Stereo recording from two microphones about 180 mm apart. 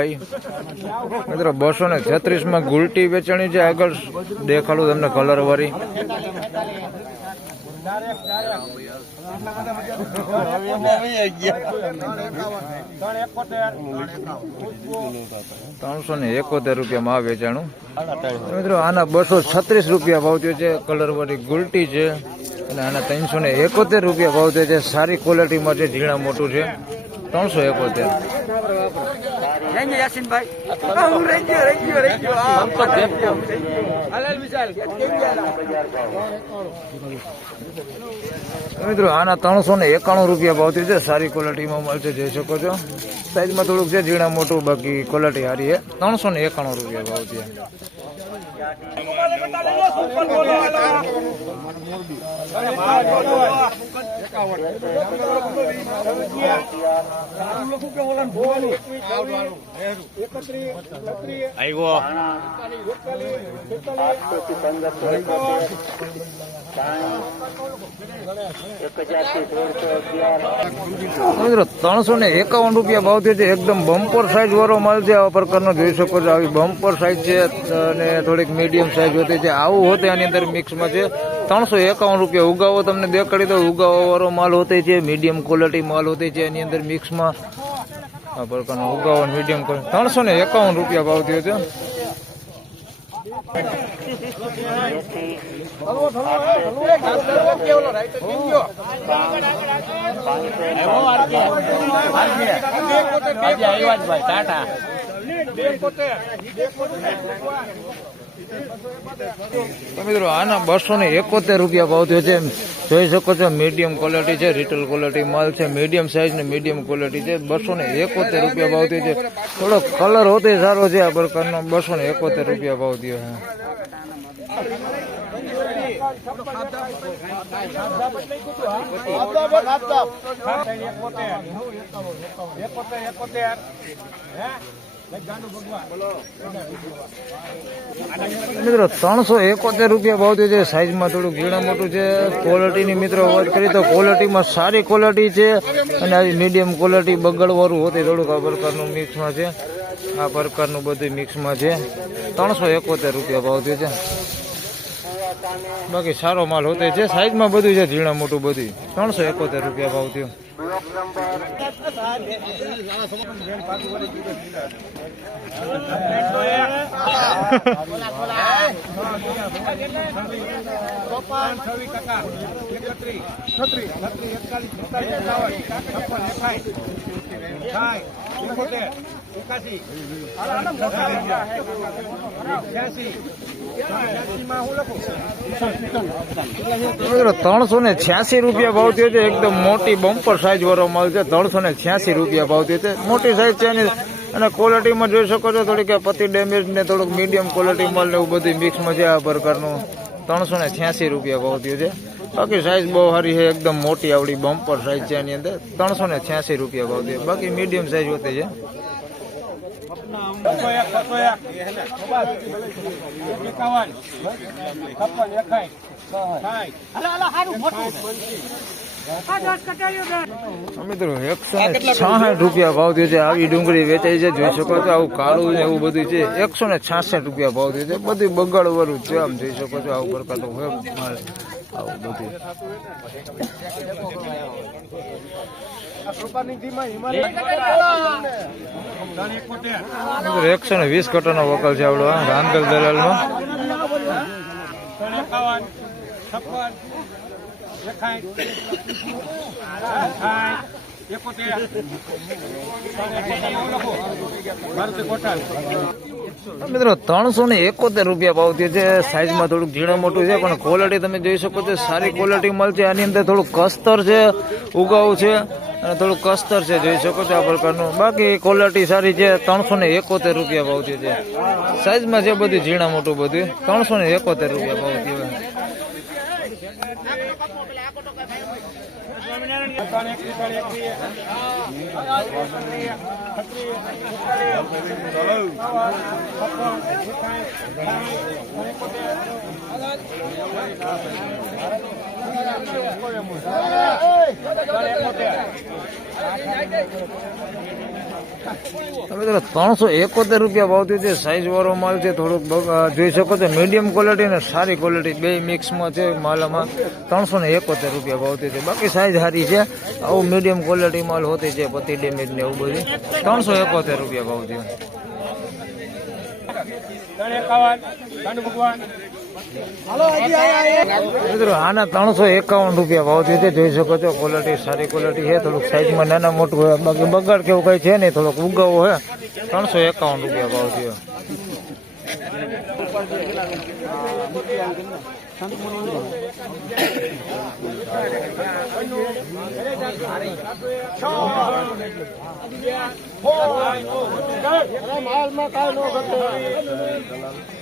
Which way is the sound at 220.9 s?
5° right (ahead or behind).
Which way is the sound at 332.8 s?
25° left (ahead or behind).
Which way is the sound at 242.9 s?
15° left (ahead or behind).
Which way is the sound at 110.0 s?
Centre (ahead or behind).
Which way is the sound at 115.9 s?
5° right (ahead or behind).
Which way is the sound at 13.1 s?
30° right (ahead or behind).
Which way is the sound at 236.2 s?
Centre (ahead or behind).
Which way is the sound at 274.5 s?
50° left (ahead or behind).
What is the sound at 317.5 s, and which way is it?
Speech, 5° left (ahead or behind).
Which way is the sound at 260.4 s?
Centre (ahead or behind).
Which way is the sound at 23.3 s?
10° right (ahead or behind).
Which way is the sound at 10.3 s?
25° right (ahead or behind).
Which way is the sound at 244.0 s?
5° right (ahead or behind).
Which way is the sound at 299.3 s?
20° right (ahead or behind).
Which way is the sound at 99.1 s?
55° right (ahead or behind).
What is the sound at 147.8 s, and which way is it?
Speech, 10° right (ahead or behind).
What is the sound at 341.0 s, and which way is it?
Speech, 10° left (ahead or behind).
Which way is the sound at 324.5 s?
Centre (ahead or behind).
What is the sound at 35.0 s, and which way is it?
Speech, 50° left (ahead or behind).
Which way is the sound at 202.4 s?
5° right (ahead or behind).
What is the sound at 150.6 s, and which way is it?
Speech, 5° right (ahead or behind).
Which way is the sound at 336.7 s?
55° right (ahead or behind).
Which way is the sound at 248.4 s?
80° right.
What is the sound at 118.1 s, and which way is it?
Speech, 60° right (ahead or behind).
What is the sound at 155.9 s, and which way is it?
Speech, 5° right (ahead or behind).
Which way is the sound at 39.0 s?
15° right (ahead or behind).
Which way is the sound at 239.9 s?
Centre (ahead or behind).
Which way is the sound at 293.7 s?
20° left (ahead or behind).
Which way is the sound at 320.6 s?
50° right (ahead or behind).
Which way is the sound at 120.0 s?
15° right (ahead or behind).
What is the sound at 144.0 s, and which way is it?
Speech, 20° right (ahead or behind).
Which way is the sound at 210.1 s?
45° left (ahead or behind).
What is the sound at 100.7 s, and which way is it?
Speech, 35° left (ahead or behind).